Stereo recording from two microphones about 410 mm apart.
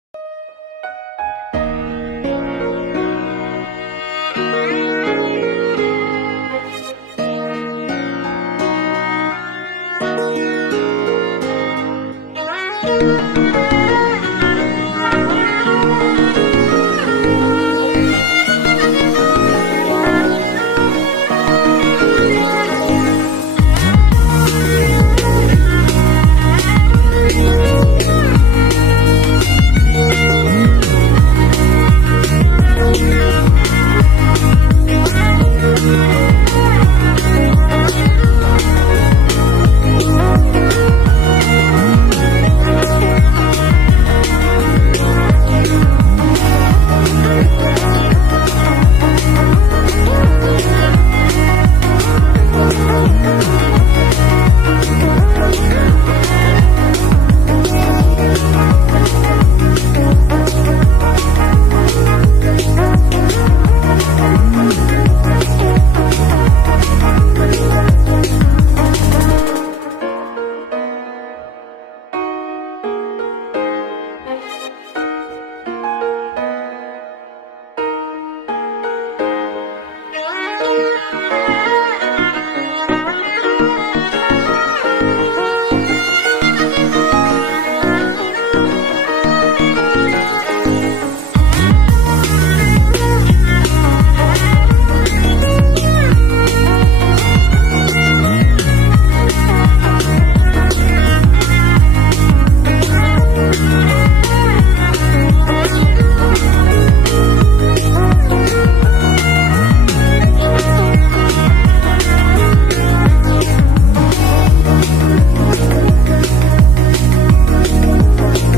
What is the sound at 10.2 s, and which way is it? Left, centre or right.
Music, centre.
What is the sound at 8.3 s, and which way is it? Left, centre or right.
Music, left.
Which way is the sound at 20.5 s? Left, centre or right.
Right.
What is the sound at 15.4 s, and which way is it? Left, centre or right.
Music, right.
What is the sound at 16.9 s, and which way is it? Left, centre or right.
Music, right.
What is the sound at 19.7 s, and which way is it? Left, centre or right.
Music, centre.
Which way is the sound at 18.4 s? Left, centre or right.
Left.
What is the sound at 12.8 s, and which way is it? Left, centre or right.
Music, left.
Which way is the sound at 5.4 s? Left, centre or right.
Right.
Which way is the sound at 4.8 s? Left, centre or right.
Centre.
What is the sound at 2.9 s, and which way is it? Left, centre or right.
Music, left.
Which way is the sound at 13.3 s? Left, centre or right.
Left.